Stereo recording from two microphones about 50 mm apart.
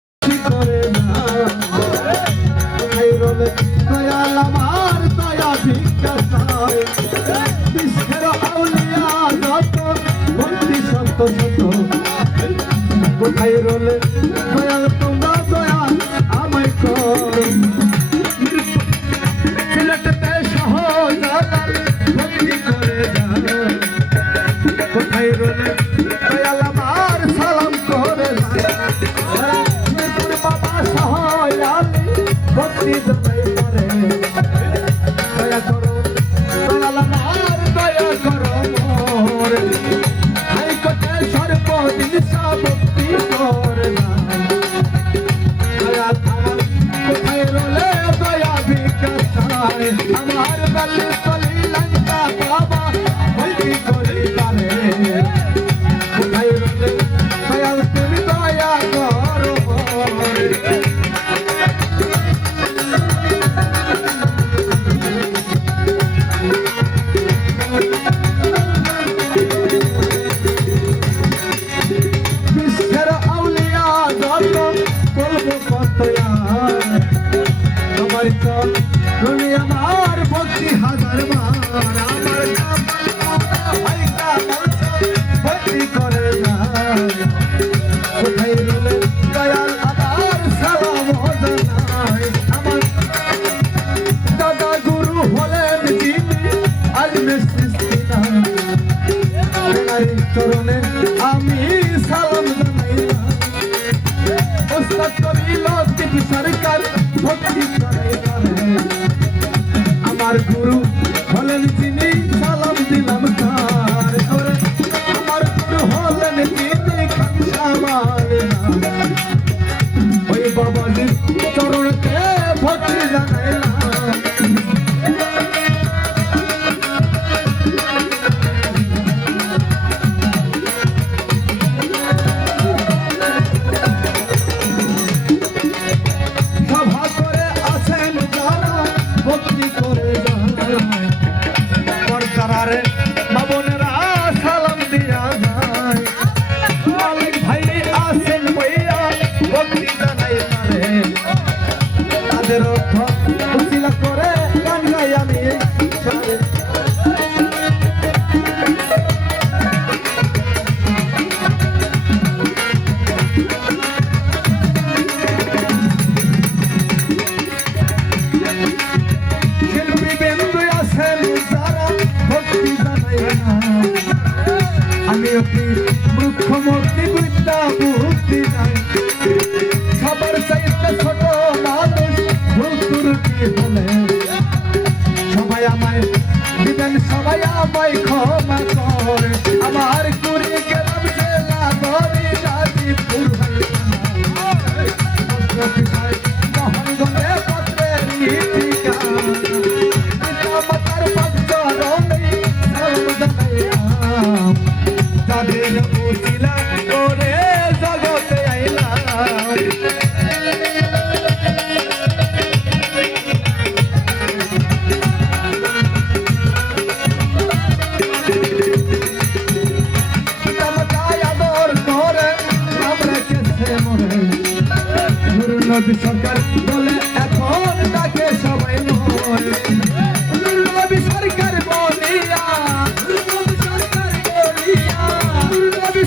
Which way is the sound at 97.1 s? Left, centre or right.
Left.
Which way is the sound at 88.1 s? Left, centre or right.
Left.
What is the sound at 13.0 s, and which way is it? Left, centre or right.
Music, right.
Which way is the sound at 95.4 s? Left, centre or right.
Left.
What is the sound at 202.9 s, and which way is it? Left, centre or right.
Music, left.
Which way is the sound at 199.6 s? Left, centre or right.
Left.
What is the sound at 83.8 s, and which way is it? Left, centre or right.
Music, left.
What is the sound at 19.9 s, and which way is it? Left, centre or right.
Music, right.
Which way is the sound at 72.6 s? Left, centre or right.
Centre.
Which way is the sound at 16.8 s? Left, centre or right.
Right.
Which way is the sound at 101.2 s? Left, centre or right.
Left.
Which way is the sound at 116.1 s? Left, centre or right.
Left.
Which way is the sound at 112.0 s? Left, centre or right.
Left.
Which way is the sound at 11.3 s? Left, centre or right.
Centre.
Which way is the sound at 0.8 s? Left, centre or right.
Left.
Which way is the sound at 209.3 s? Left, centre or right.
Centre.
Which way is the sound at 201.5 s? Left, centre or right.
Left.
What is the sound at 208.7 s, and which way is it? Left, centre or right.
Music, centre.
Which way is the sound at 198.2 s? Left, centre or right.
Left.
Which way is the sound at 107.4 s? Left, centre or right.
Left.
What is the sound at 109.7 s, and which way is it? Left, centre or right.
Music, left.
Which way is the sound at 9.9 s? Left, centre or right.
Left.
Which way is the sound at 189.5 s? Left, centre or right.
Left.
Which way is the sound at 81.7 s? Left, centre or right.
Right.